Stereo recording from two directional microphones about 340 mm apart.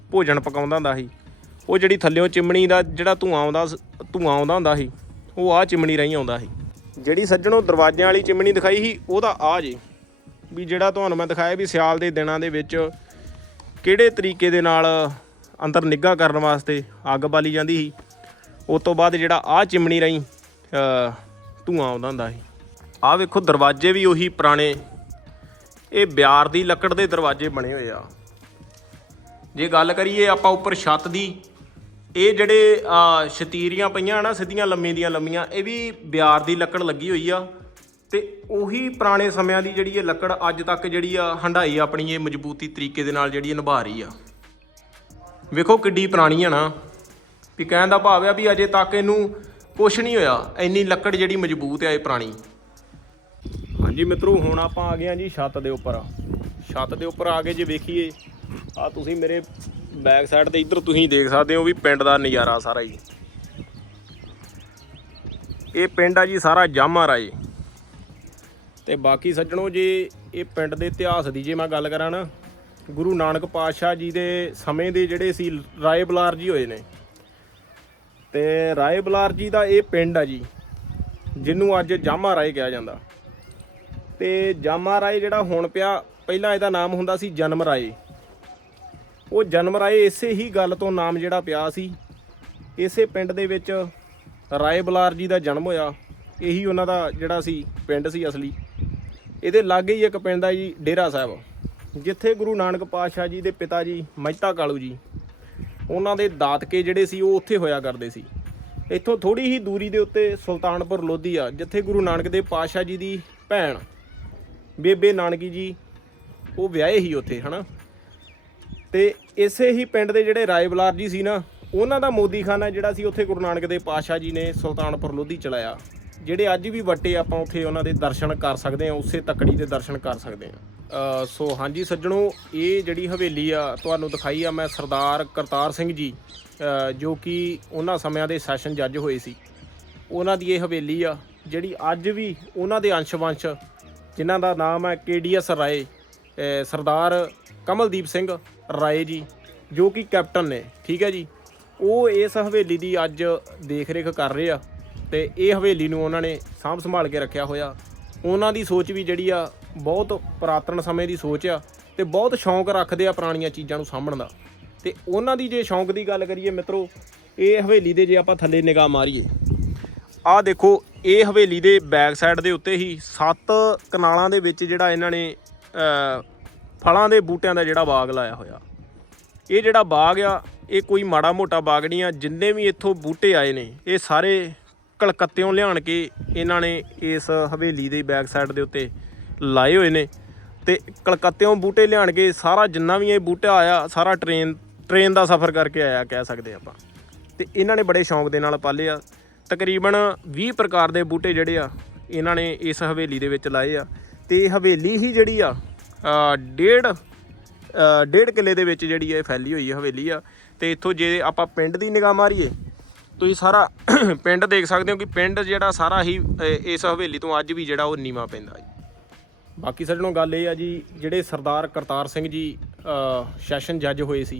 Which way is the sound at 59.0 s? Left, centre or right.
Left.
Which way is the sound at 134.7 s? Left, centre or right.
Centre.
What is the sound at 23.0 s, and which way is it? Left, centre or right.
Speech, centre.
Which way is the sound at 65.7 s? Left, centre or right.
Centre.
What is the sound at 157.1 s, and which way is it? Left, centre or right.
Speech, centre.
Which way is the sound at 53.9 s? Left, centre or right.
Centre.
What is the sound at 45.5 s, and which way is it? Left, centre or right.
A man's voice, centre.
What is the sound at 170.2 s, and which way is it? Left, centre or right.
Speech, centre.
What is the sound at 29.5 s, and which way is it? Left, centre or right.
Speech, centre.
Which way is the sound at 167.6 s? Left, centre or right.
Left.